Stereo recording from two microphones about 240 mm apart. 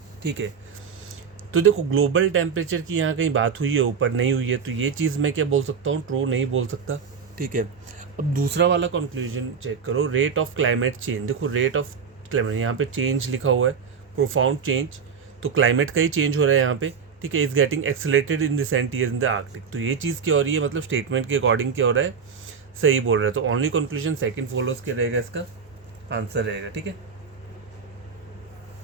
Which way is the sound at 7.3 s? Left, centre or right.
Right.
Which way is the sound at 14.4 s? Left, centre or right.
Right.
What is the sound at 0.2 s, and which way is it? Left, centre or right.
Speech, right.